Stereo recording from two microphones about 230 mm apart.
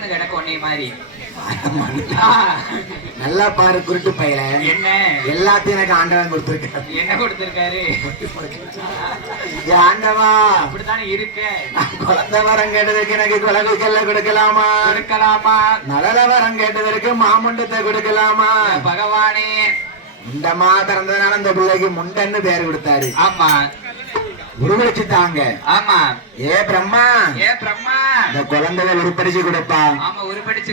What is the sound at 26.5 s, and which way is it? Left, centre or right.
Speech, left.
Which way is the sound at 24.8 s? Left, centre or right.
Left.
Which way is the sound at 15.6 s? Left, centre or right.
Left.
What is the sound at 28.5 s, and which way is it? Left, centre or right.
Speech, left.